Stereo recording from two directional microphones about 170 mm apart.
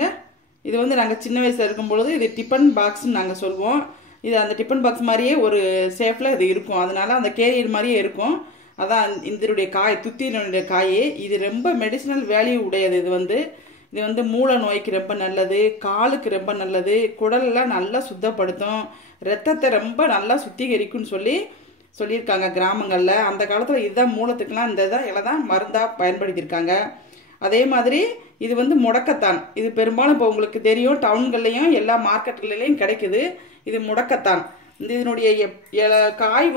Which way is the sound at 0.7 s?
45° left (ahead or behind).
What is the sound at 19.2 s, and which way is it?
Speech, 50° left (ahead or behind).